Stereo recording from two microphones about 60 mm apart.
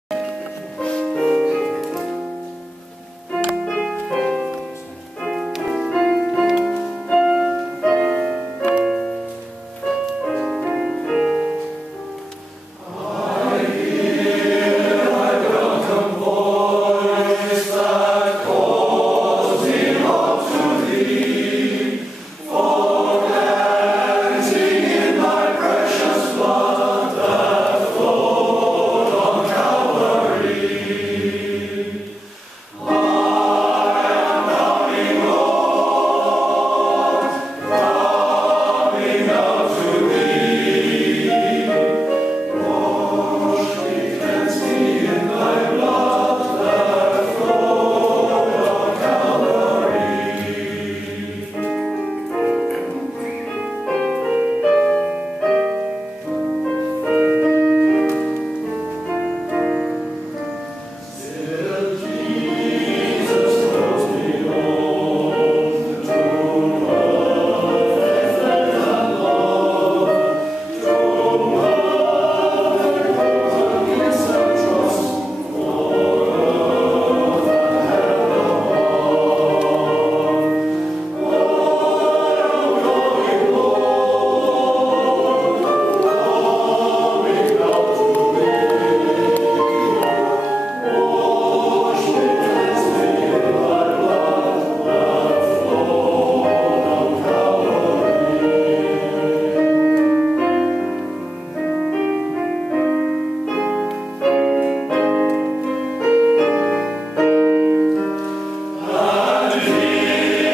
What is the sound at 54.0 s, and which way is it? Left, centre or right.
Music, centre.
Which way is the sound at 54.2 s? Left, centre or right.
Right.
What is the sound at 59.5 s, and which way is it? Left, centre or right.
Music, centre.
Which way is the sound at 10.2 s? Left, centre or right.
Centre.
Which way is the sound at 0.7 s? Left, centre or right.
Centre.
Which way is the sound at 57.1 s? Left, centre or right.
Right.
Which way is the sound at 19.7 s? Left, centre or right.
Centre.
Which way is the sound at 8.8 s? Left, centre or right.
Centre.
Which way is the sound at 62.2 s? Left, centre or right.
Centre.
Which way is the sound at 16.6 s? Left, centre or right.
Centre.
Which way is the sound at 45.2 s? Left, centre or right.
Centre.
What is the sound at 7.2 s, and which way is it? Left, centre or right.
Music, centre.